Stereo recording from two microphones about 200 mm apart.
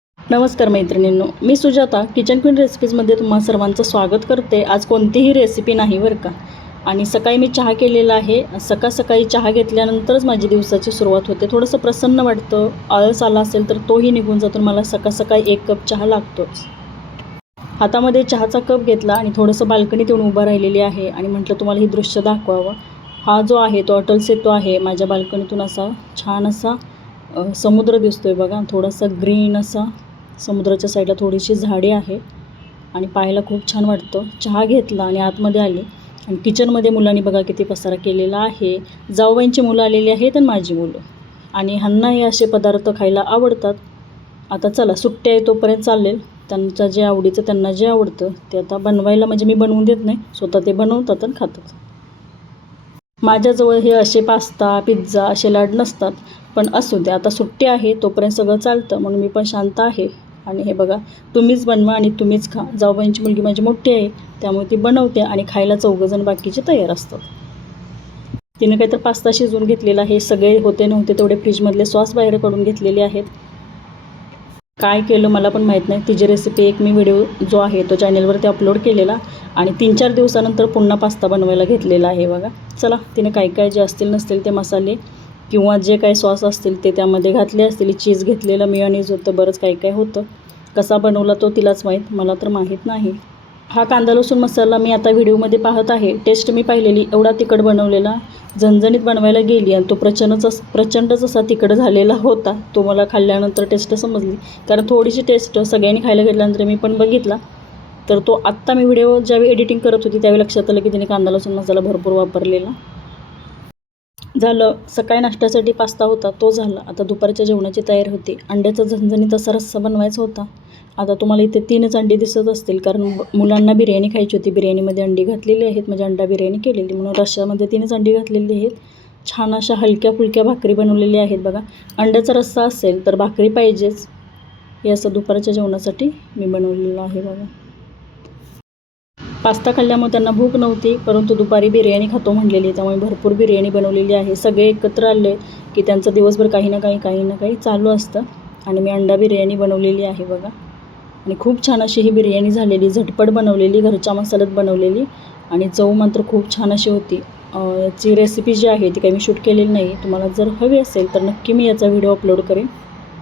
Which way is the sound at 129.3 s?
30° left (ahead or behind).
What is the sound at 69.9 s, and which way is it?
Speech, 25° left (ahead or behind).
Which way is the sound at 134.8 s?
30° left (ahead or behind).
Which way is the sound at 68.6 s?
30° left (ahead or behind).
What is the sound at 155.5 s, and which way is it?
Speech, 30° left (ahead or behind).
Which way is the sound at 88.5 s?
30° left (ahead or behind).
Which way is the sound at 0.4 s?
25° left (ahead or behind).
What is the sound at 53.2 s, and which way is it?
A woman's voice, 25° left (ahead or behind).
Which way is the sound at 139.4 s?
30° left (ahead or behind).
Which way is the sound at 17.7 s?
25° left (ahead or behind).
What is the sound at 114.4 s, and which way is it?
A woman's voice, 30° left (ahead or behind).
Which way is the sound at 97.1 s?
25° left (ahead or behind).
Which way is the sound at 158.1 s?
30° left (ahead or behind).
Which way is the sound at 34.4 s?
25° left (ahead or behind).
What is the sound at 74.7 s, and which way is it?
Speech, 25° left (ahead or behind).